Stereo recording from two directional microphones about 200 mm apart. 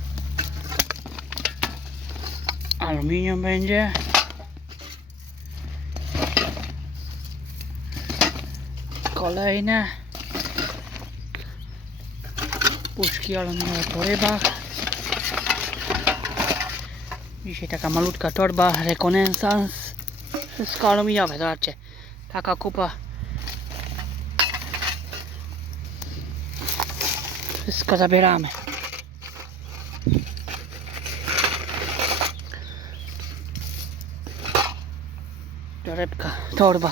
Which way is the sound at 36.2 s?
15° right (ahead or behind).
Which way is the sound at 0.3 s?
15° right (ahead or behind).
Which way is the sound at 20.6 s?
Centre (ahead or behind).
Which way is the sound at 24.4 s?
20° right (ahead or behind).